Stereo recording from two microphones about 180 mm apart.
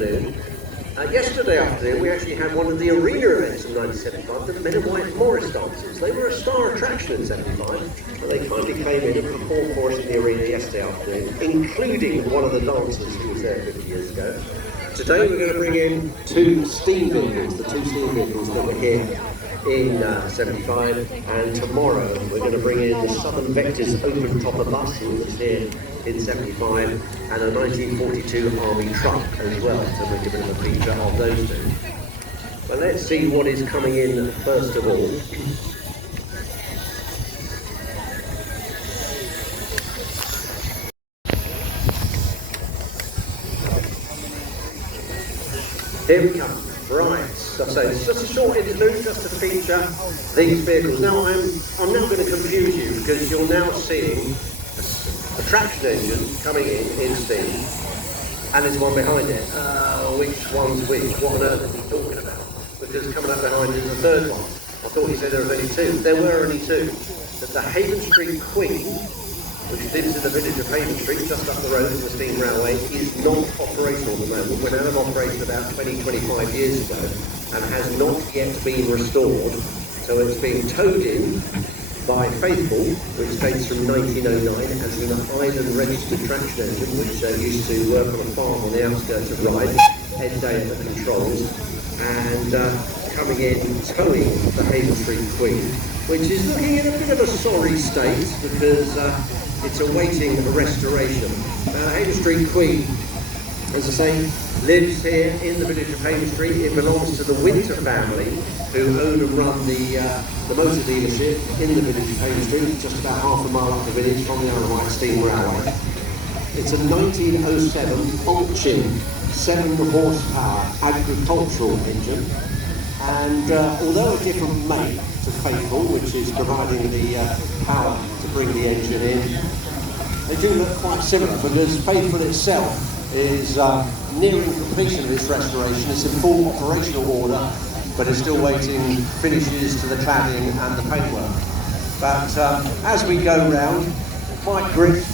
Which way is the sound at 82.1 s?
65° right (ahead or behind).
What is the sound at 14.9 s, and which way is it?
Speech, 65° right (ahead or behind).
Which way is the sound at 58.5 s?
55° right (ahead or behind).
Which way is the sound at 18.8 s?
45° right (ahead or behind).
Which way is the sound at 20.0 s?
65° right (ahead or behind).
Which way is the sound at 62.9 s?
65° right (ahead or behind).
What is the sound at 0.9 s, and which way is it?
A man's voice, 50° right (ahead or behind).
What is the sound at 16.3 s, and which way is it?
A man's voice, 30° right (ahead or behind).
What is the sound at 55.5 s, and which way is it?
Speech, 55° right (ahead or behind).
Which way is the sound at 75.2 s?
60° right (ahead or behind).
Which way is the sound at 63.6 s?
50° right (ahead or behind).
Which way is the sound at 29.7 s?
60° right (ahead or behind).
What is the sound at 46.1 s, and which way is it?
Speech, 60° right (ahead or behind).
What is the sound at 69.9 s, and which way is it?
Speech, 60° right (ahead or behind).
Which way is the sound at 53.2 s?
60° right (ahead or behind).